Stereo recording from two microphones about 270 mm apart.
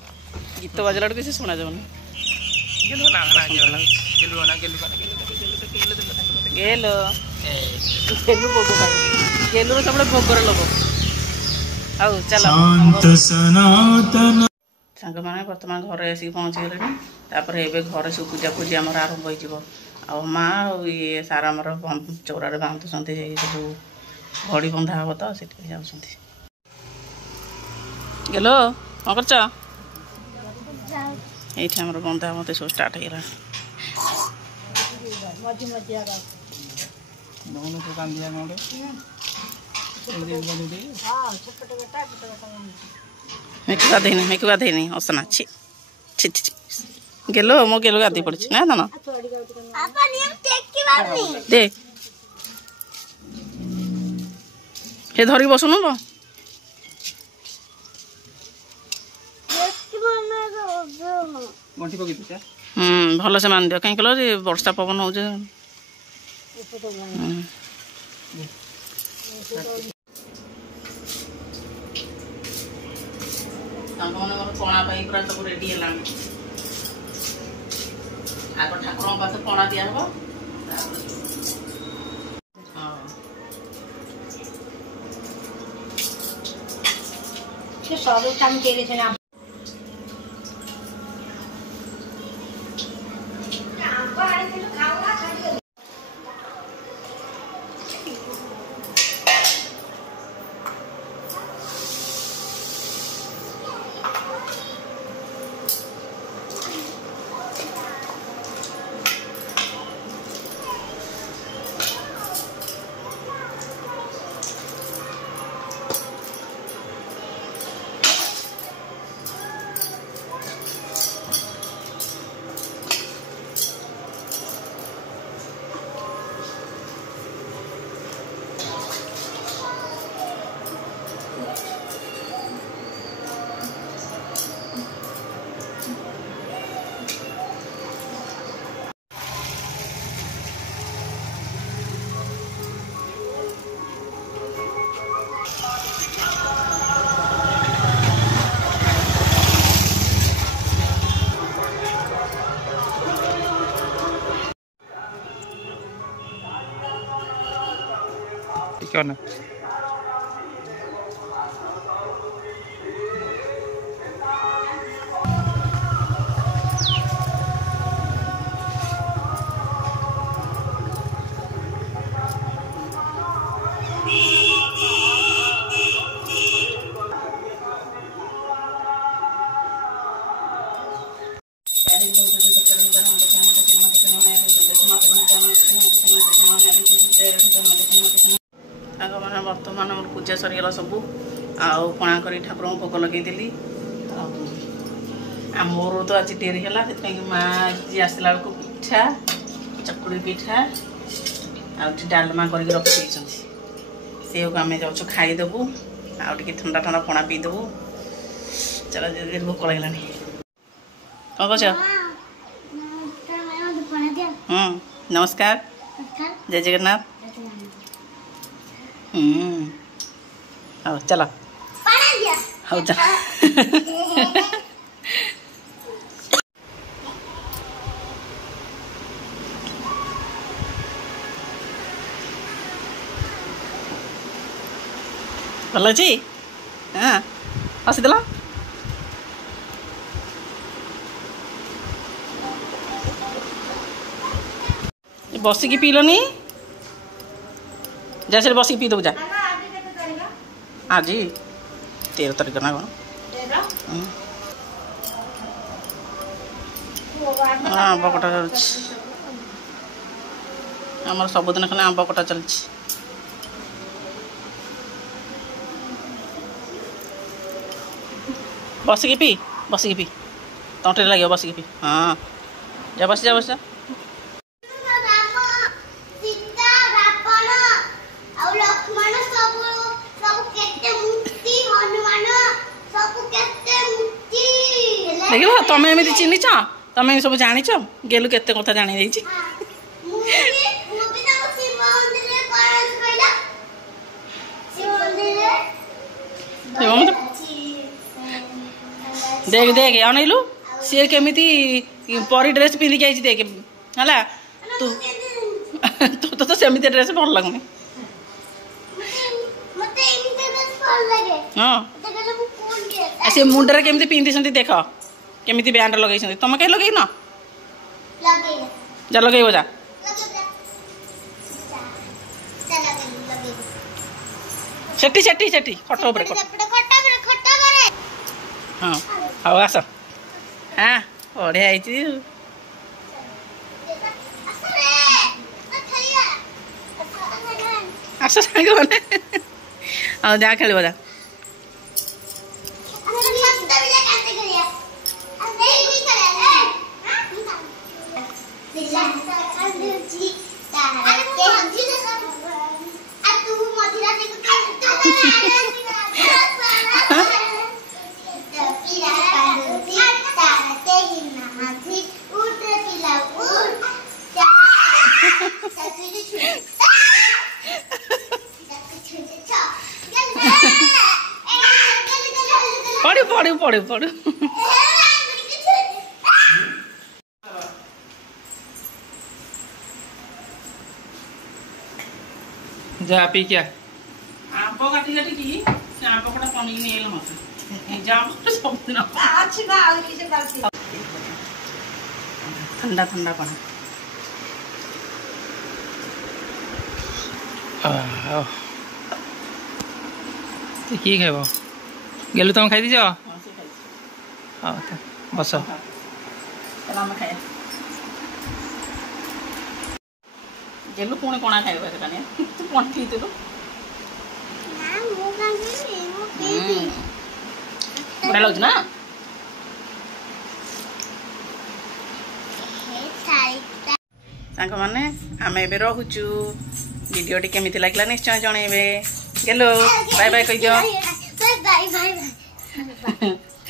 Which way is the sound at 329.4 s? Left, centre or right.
Centre.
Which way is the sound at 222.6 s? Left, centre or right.
Centre.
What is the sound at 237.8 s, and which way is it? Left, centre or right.
A woman's voice, centre.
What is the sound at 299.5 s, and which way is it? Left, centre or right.
A woman's voice, centre.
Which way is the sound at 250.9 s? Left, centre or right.
Centre.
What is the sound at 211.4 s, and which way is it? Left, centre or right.
Speech, centre.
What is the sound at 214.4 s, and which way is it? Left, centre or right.
Speech, centre.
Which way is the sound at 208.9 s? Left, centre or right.
Centre.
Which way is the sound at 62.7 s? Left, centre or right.
Centre.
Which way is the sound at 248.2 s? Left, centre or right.
Centre.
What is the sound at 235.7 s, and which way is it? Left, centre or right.
A woman's voice, centre.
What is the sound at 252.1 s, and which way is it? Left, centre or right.
Speech, centre.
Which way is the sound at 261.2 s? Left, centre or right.
Centre.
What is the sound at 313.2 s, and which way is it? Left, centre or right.
A woman's voice, centre.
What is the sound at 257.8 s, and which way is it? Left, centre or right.
Speech, centre.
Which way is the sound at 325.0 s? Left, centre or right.
Centre.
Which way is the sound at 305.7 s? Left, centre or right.
Centre.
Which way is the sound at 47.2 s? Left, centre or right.
Centre.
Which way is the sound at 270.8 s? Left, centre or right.
Centre.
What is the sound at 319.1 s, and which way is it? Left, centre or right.
A woman's voice, centre.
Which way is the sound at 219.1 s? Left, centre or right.
Centre.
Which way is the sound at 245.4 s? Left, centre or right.
Centre.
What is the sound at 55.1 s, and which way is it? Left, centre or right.
Speech, centre.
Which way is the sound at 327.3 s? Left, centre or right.
Left.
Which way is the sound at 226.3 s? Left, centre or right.
Centre.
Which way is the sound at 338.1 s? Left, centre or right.
Centre.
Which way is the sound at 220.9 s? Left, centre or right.
Centre.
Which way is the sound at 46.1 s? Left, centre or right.
Centre.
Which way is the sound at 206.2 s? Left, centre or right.
Centre.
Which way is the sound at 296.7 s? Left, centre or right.
Centre.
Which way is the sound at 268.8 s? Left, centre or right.
Centre.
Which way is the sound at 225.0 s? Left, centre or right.
Centre.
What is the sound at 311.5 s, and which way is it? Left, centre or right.
Speech, centre.